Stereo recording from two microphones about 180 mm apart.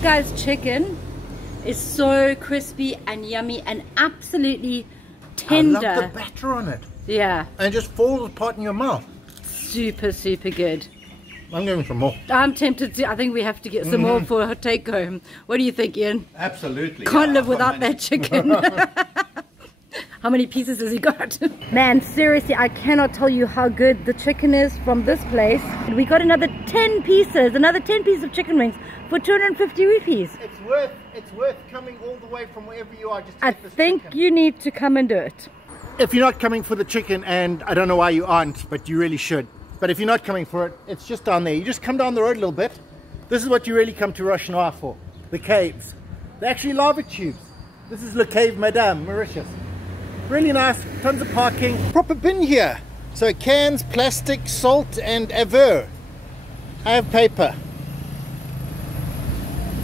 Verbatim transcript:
Guys, chicken is so crispy and yummy and absolutely tender. I love the batter on it. Yeah. And it just falls apart in your mouth. Super, super good. I'm getting some more. I'm tempted to. I think we have to get some mm-hmm. more for a take home. What do you think, Ian? Absolutely. Can't yeah, live without that chicken. How many pieces has he got? Man, seriously, I cannot tell you how good the chicken is from this place. We got another ten pieces, another ten pieces of chicken wings for two hundred fifty rupees. It's worth, it's worth coming all the way from wherever you are. Just to I get this think chicken. You need to come and do it. If you're not coming for the chicken, and I don't know why you aren't, but you really should. But if you're not coming for it, it's just down there. You just come down the road a little bit. This is what you really come to Roche Noire for. The caves. They're actually lava tubes. This is Le Cave Madame, Mauritius. Really nice, tons of parking. Proper bin here. So cans, plastic, salt and aveur. I have paper.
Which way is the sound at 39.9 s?
Centre (ahead or behind).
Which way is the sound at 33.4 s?
10° left (ahead or behind).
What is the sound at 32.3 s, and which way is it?
Speech, centre (ahead or behind).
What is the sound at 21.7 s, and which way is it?
Speech, 10° left (ahead or behind).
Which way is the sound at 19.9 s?
5° right (ahead or behind).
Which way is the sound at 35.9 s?
5° right (ahead or behind).